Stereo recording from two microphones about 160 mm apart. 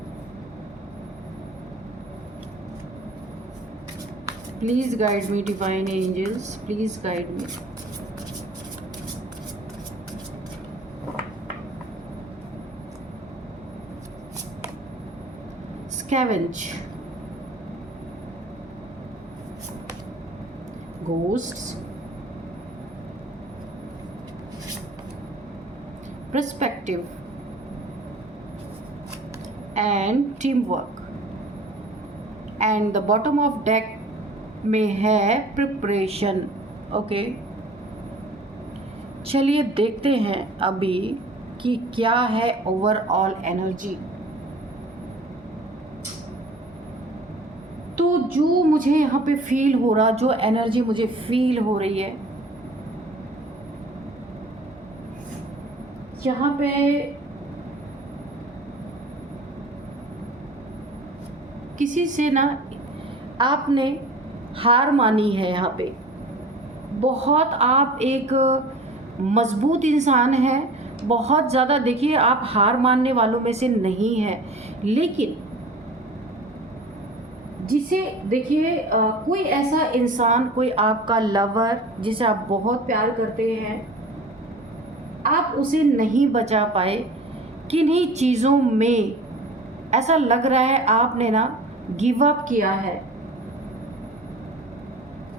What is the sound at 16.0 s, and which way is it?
A woman's voice, 50° right (ahead or behind).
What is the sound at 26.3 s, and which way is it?
A woman's voice, 50° right (ahead or behind).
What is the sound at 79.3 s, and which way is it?
A woman's voice, 55° right (ahead or behind).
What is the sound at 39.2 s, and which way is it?
A woman's voice, 35° right (ahead or behind).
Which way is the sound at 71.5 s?
40° right (ahead or behind).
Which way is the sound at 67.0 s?
40° right (ahead or behind).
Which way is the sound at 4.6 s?
45° right (ahead or behind).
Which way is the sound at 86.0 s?
55° right (ahead or behind).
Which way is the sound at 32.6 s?
45° right (ahead or behind).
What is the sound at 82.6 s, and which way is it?
A woman's voice, 55° right (ahead or behind).